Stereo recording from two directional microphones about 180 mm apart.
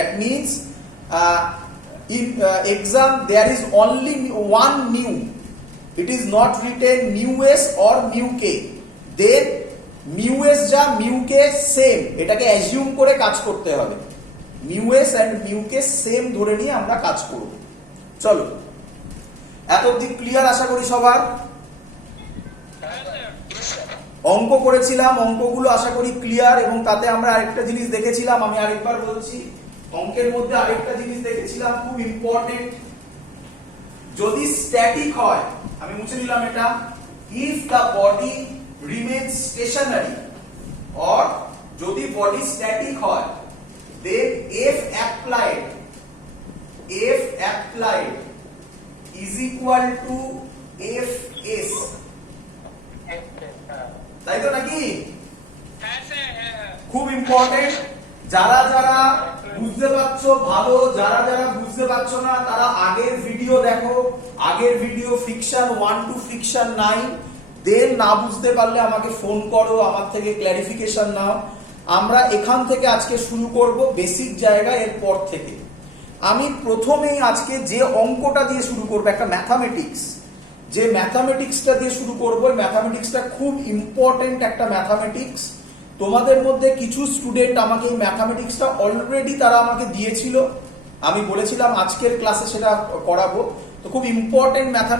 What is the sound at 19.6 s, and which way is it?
A woman's voice, 20° left (ahead or behind).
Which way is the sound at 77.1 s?
15° left (ahead or behind).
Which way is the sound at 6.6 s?
25° left (ahead or behind).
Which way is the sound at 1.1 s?
25° left (ahead or behind).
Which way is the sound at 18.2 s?
20° left (ahead or behind).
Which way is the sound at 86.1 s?
30° left (ahead or behind).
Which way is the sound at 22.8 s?
70° left (ahead or behind).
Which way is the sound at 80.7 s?
30° left (ahead or behind).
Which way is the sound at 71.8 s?
30° left (ahead or behind).